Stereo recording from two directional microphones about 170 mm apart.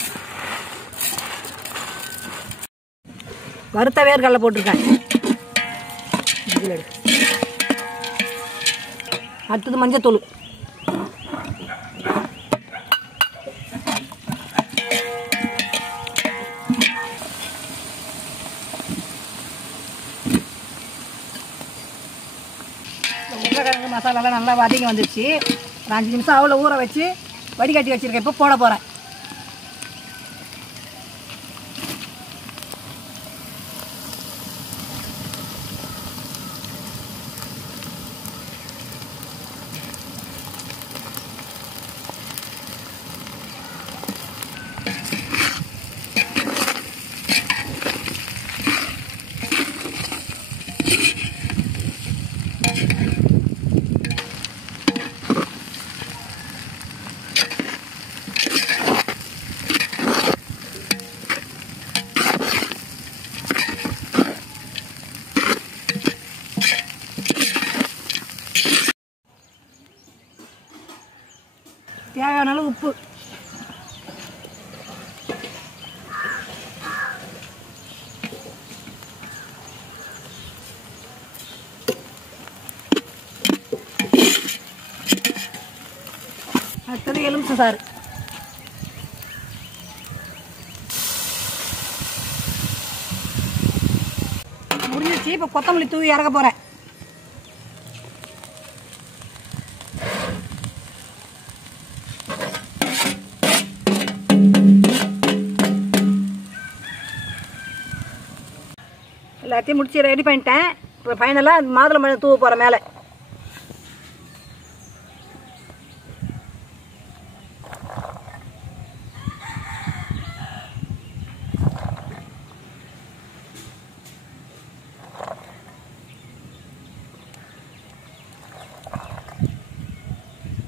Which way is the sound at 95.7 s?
25° right (ahead or behind).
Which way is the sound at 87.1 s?
5° right (ahead or behind).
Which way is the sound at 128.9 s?
5° right (ahead or behind).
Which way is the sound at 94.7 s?
10° right (ahead or behind).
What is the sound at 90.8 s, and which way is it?
Hiss, centre (ahead or behind).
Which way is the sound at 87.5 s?
5° right (ahead or behind).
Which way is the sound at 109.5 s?
10° right (ahead or behind).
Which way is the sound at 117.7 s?
Centre (ahead or behind).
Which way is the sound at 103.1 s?
5° right (ahead or behind).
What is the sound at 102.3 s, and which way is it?
Stir, 10° right (ahead or behind).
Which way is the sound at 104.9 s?
10° right (ahead or behind).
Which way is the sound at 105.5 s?
20° right (ahead or behind).